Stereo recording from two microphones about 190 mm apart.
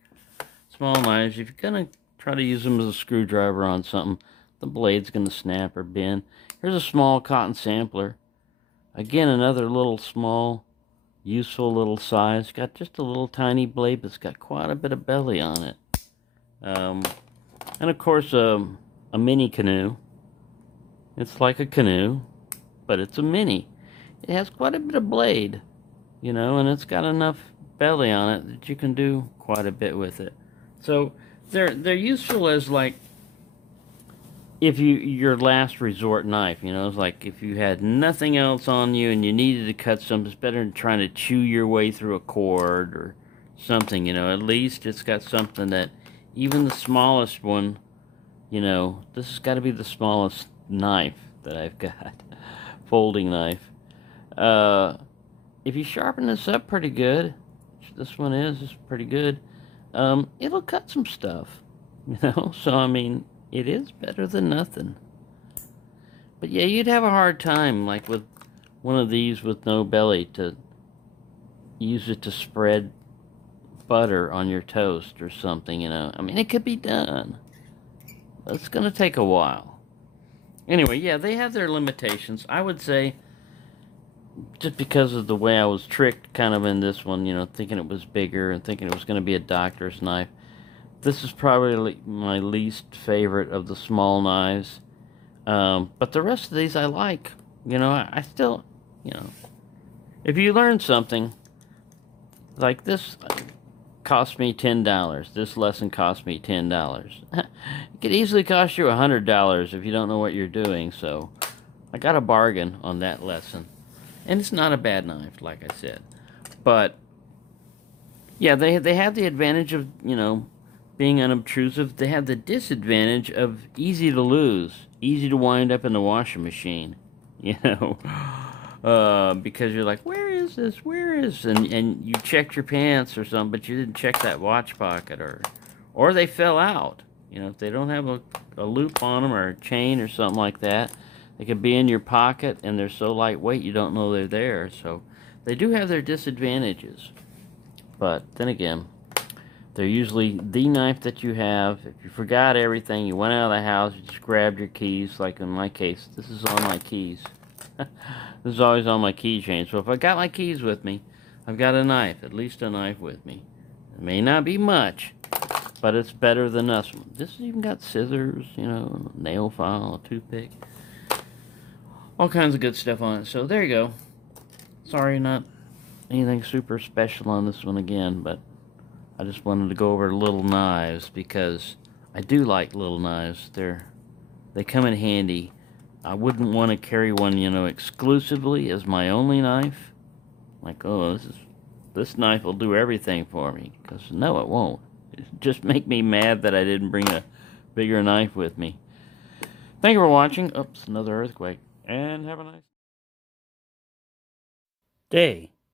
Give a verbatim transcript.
Small knives, if you're going to try to use them as a screwdriver on something, the blade's going to snap or bend. Here's a small cotton sampler. Again, another little small, useful little size. Got just a little tiny blade, but it's got quite a bit of belly on it. Um, and of course, um, a mini canoe. It's like a canoe, but it's a mini. It has quite a bit of blade, you know, and it's got enough belly on it that you can do quite a bit with it. So they're they're useful as, like, if you your last resort knife, you know, it's like if you had nothing else on you and you needed to cut something, it's better than trying to chew your way through a cord or something, you know. At least it's got something that even the smallest one, you know, this has got to be the smallest knife that I've got, folding knife. Uh, if you sharpen this up pretty good, which this one is, is pretty good, um, it'll cut some stuff, you know. So I mean, it is better than nothing. But yeah, you'd have a hard time, like with one of these with no belly, to use it to spread butter on your toast or something, you know. I mean, it could be done, but it's going to take a while. Anyway, yeah, they have their limitations. I would say, just because of the way I was tricked kind of in this one, you know, thinking it was bigger and thinking it was going to be a doctor's knife, this is probably my least favorite of the small knives. Um, but the rest of these I like. You know, I, I still, you know, if you learn something, like this cost me ten dollars. This lesson cost me ten dollars. It could easily cost you one hundred dollars if you don't know what you're doing. So I got a bargain on that lesson. And it's not a bad knife, like I said. But, yeah, they, they have the advantage of, you know, being unobtrusive. They have the disadvantage of easy to lose, easy to wind up in the washing machine, you know, uh, because you're like, where is this, where is, and, and you checked your pants or something, but you didn't check that watch pocket, or, or they fell out, you know, if they don't have a, a loop on them or a chain or something like that, they could be in your pocket, and they're so lightweight you don't know they're there, so they do have their disadvantages, but then again, they're usually the knife that you have. If you forgot everything, you went out of the house, you just grabbed your keys, like in my case. This is on my keys. This is always on my keychain. So if I got my keys with me, I've got a knife, at least a knife with me. It may not be much, but it's better than this one. This has even got scissors, you know, nail file, a toothpick. All kinds of good stuff on it. So there you go. Sorry, not anything super special on this one again, but I just wanted to go over little knives because I do like little knives. They're they come in handy. I wouldn't want to carry one, you know, exclusively as my only knife. Like, oh, this is this knife will do everything for me. Because no, it won't. It just make me mad that I didn't bring a bigger knife with me. Thank you for watching. Oops, another earthquake. And have a nice day.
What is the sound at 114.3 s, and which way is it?
Speech, 65° left (ahead or behind).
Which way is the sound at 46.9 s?
55° left (ahead or behind).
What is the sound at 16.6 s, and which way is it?
Speech, 60° left (ahead or behind).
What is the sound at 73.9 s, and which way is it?
Speech, 30° left (ahead or behind).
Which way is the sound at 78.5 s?
35° left (ahead or behind).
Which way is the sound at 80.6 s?
50° left (ahead or behind).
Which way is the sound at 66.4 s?
40° left (ahead or behind).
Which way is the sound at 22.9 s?
30° left (ahead or behind).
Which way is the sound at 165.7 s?
40° left (ahead or behind).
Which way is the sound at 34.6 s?
30° left (ahead or behind).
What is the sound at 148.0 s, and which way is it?
Speech, 20° left (ahead or behind).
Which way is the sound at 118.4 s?
50° left (ahead or behind).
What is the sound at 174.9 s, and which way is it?
Speech, 70° left (ahead or behind).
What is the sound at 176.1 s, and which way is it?
Speech, 40° left (ahead or behind).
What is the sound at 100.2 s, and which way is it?
Speech, 50° left (ahead or behind).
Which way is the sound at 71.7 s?
25° left (ahead or behind).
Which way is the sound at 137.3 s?
60° left (ahead or behind).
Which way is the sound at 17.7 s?
40° left (ahead or behind).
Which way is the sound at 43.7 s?
55° left (ahead or behind).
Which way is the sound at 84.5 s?
25° left (ahead or behind).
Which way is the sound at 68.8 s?
45° left (ahead or behind).